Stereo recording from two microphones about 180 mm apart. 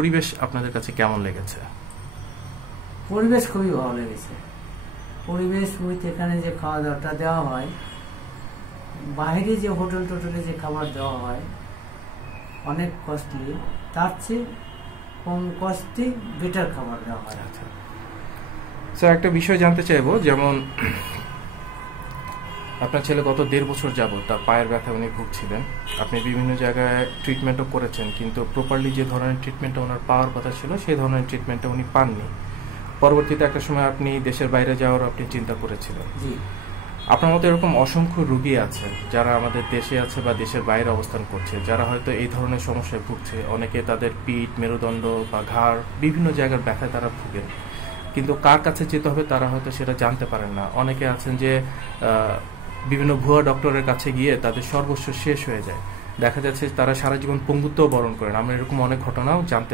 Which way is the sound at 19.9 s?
55° right (ahead or behind).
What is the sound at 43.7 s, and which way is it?
Speech, 55° right (ahead or behind).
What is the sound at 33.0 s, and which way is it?
Speech, 55° right (ahead or behind).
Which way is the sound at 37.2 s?
55° right (ahead or behind).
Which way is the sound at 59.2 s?
55° right (ahead or behind).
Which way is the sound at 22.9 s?
55° right (ahead or behind).